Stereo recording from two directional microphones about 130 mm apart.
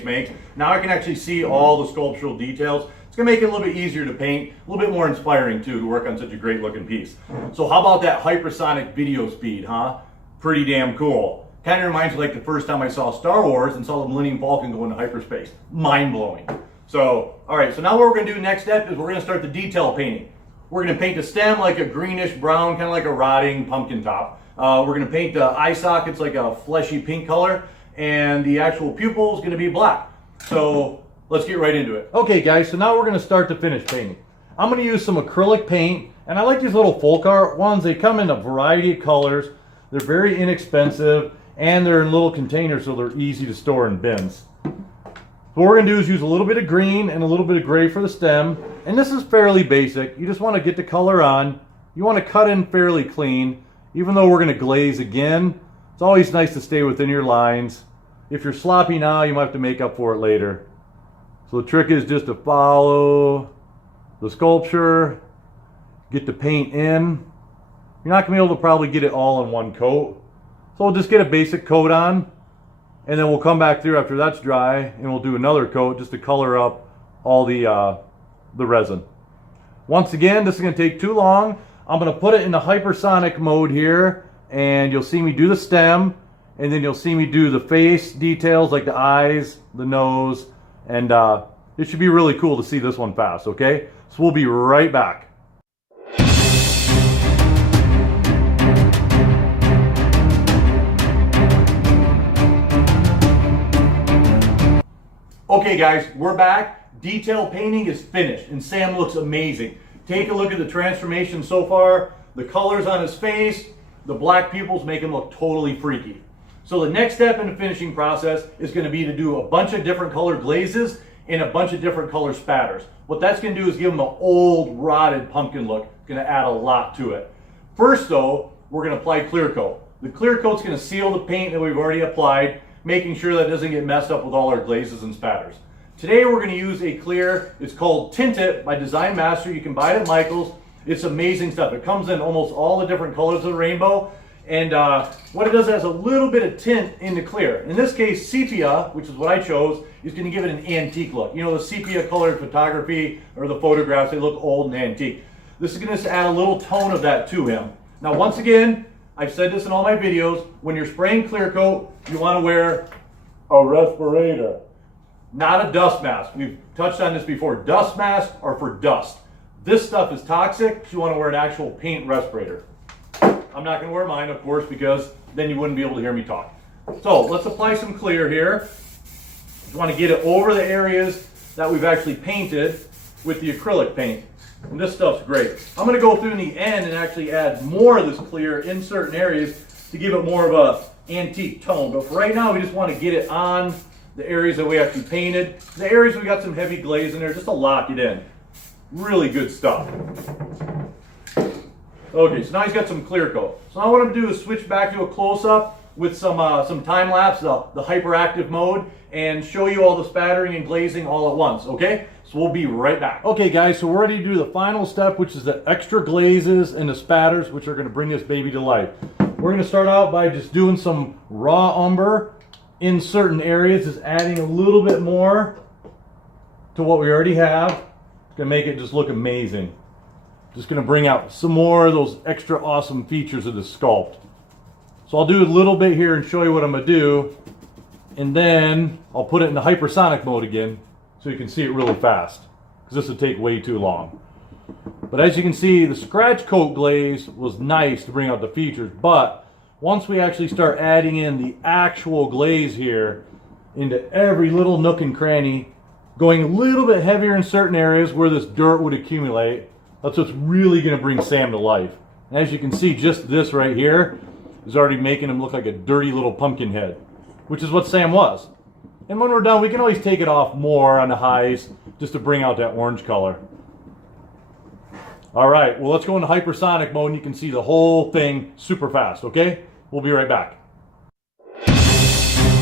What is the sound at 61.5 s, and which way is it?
Speech, 25° left (ahead or behind).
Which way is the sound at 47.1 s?
30° left (ahead or behind).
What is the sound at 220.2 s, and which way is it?
Speech, 35° left (ahead or behind).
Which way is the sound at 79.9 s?
20° left (ahead or behind).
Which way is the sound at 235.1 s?
40° left (ahead or behind).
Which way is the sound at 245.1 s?
40° left (ahead or behind).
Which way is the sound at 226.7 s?
30° left (ahead or behind).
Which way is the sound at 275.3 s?
45° left (ahead or behind).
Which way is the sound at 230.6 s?
35° left (ahead or behind).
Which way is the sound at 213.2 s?
40° left (ahead or behind).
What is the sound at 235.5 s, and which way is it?
Speech, 40° left (ahead or behind).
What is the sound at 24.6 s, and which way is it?
Speech, centre (ahead or behind).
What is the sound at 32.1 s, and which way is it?
A man's voice, 35° left (ahead or behind).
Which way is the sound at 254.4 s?
35° left (ahead or behind).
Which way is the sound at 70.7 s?
20° left (ahead or behind).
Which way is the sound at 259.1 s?
35° left (ahead or behind).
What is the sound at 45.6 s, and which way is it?
Speech, 30° left (ahead or behind).